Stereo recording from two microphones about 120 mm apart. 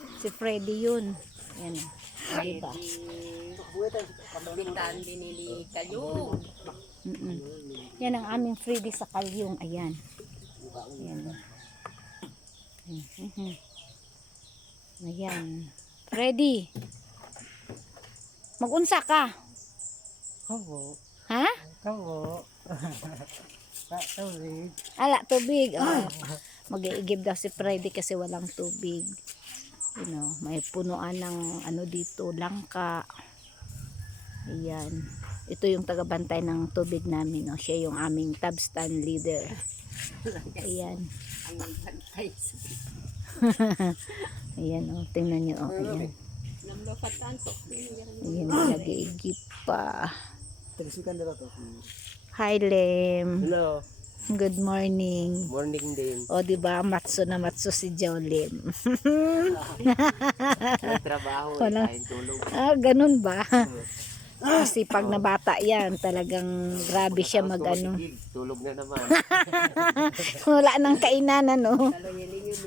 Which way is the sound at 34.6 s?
15° left (ahead or behind).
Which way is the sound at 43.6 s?
10° left (ahead or behind).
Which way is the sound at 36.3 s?
10° left (ahead or behind).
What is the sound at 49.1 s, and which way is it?
Speech, 10° left (ahead or behind).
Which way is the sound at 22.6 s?
40° left (ahead or behind).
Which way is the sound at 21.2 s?
5° right (ahead or behind).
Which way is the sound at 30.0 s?
Centre (ahead or behind).